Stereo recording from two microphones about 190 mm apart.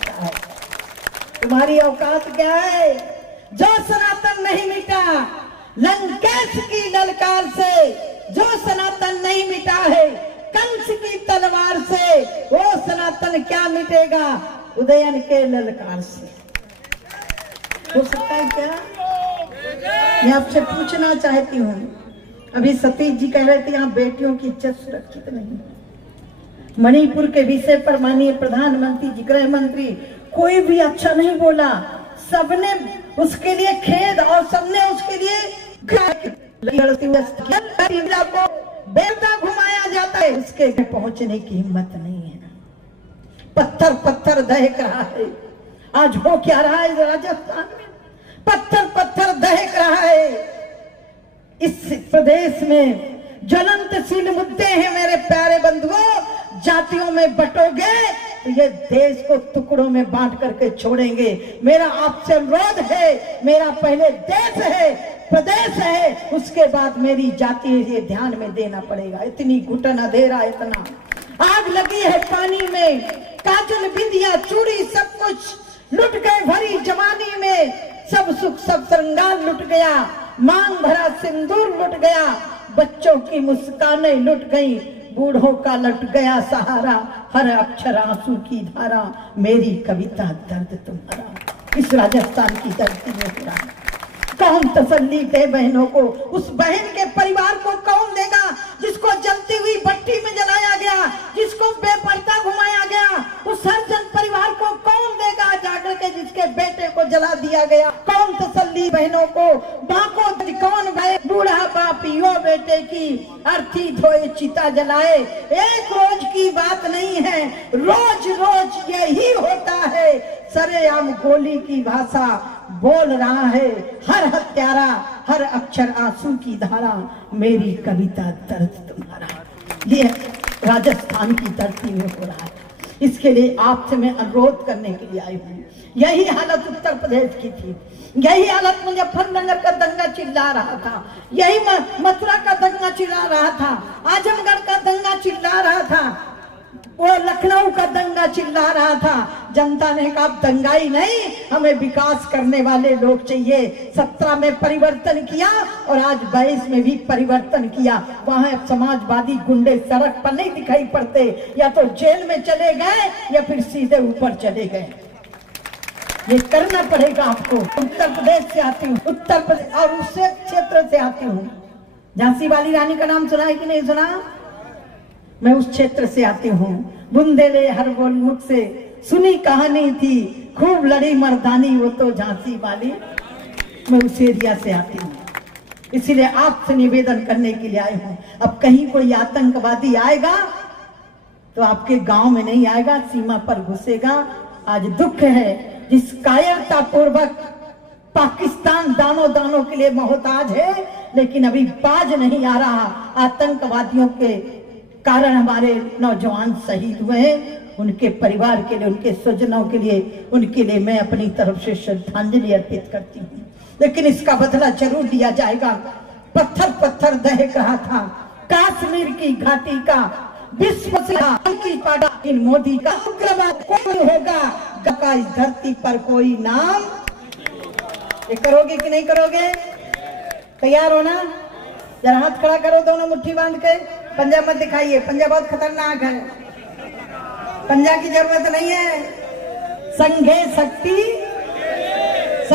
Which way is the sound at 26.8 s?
70° right (ahead or behind).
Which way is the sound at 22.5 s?
60° right (ahead or behind).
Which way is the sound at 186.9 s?
40° right (ahead or behind).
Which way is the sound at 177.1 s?
45° right (ahead or behind).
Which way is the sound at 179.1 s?
40° right (ahead or behind).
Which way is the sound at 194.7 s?
40° right (ahead or behind).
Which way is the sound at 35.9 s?
60° right (ahead or behind).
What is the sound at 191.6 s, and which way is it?
A man's voice, 35° right (ahead or behind).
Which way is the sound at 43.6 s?
40° right (ahead or behind).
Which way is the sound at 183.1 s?
50° right (ahead or behind).